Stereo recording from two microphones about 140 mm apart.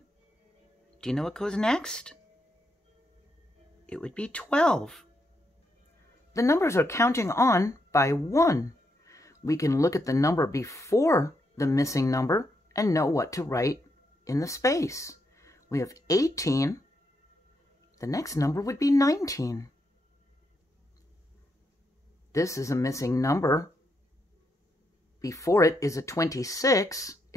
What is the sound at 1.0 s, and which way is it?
Speech, 5° left (ahead or behind).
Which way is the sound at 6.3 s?
20° left (ahead or behind).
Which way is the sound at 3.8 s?
10° left (ahead or behind).